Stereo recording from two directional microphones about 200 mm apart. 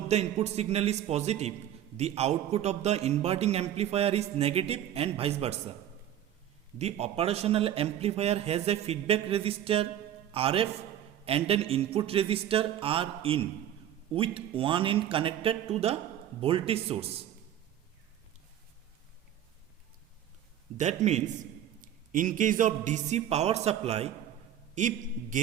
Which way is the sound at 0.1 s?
30° right (ahead or behind).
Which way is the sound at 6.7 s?
30° right (ahead or behind).